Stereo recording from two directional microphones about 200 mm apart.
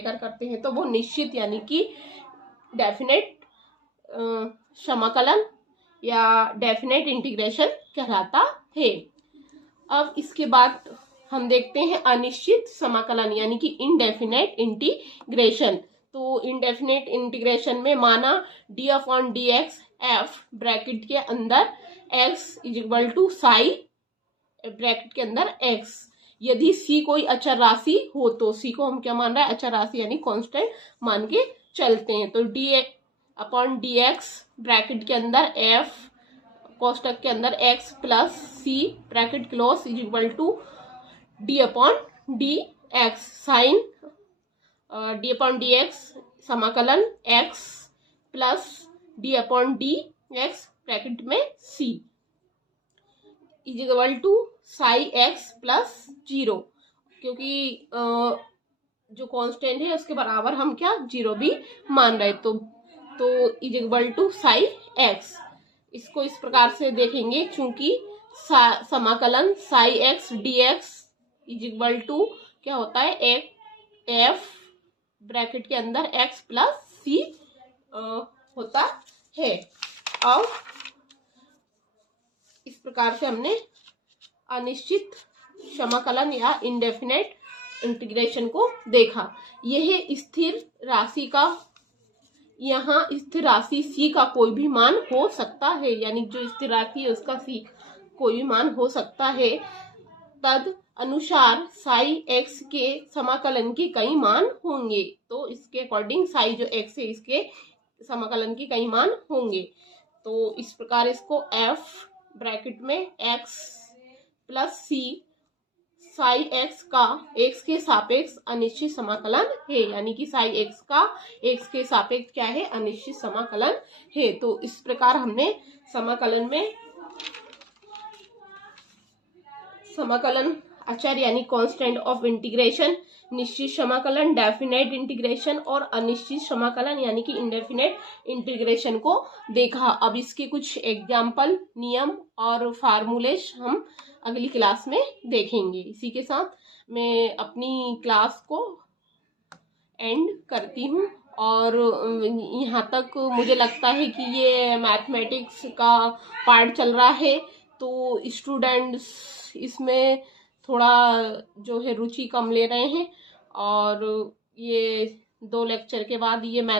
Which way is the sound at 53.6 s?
25° right (ahead or behind).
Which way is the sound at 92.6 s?
20° right (ahead or behind).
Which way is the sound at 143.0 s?
30° right (ahead or behind).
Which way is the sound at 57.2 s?
20° right (ahead or behind).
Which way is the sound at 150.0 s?
25° right (ahead or behind).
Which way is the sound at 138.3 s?
30° right (ahead or behind).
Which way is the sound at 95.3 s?
25° right (ahead or behind).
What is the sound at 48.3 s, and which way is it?
A woman's voice, 20° right (ahead or behind).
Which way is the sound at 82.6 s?
25° right (ahead or behind).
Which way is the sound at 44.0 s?
25° right (ahead or behind).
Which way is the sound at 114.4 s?
30° right (ahead or behind).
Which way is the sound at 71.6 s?
25° right (ahead or behind).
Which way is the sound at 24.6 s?
25° right (ahead or behind).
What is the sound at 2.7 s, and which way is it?
Speech, 30° right (ahead or behind).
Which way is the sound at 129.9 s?
25° right (ahead or behind).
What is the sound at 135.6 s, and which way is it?
A woman's voice, 20° right (ahead or behind).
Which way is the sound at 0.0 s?
20° right (ahead or behind).